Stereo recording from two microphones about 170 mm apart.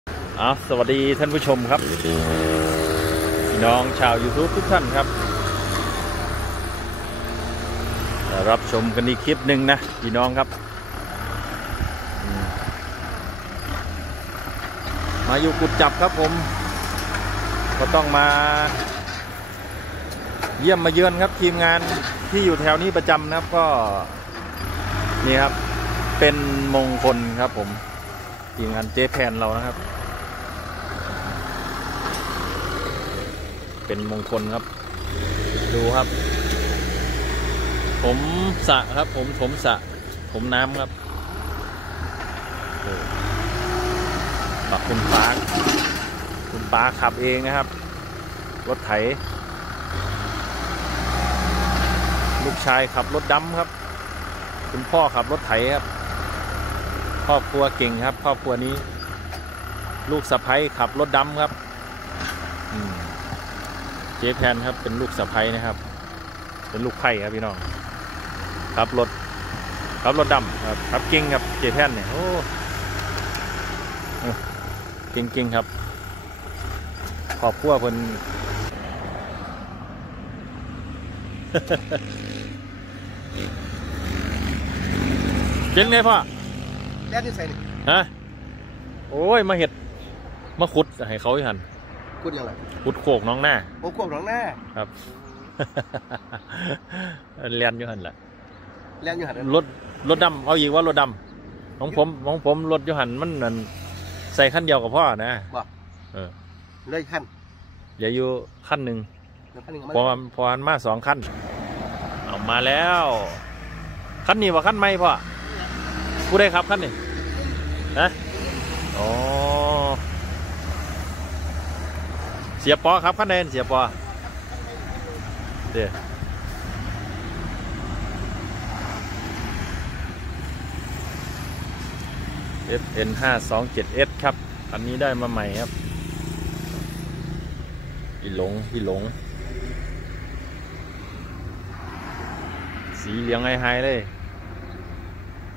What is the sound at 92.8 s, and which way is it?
Speech, 35° right (ahead or behind).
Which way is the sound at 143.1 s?
10° right (ahead or behind).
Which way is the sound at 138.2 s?
25° right (ahead or behind).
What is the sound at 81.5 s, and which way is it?
Speech, 25° right (ahead or behind).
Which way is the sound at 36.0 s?
90° right.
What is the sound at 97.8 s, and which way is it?
Speech, centre (ahead or behind).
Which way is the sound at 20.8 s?
20° right (ahead or behind).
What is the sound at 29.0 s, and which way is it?
Speech, 15° right (ahead or behind).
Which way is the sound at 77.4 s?
20° right (ahead or behind).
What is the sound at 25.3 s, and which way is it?
Speech, 15° right (ahead or behind).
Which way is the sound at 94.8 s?
25° right (ahead or behind).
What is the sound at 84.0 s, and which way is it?
Vehicle, 70° right (ahead or behind).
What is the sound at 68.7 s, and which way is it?
Speech, 10° right (ahead or behind).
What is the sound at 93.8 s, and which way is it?
Speech, 15° right (ahead or behind).